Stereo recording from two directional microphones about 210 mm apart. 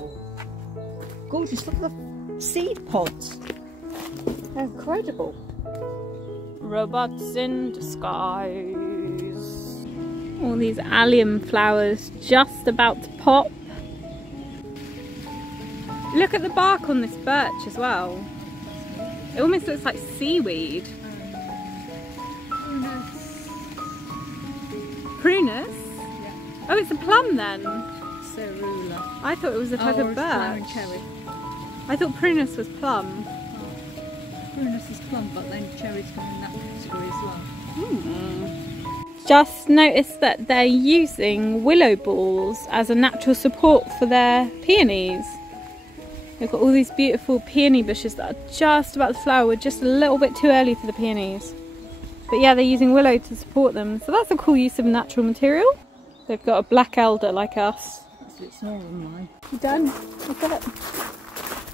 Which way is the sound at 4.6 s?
15° right (ahead or behind).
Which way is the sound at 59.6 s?
15° left (ahead or behind).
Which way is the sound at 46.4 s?
5° left (ahead or behind).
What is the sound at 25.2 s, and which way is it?
Music, 10° left (ahead or behind).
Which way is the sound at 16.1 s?
5° left (ahead or behind).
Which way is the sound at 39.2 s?
Centre (ahead or behind).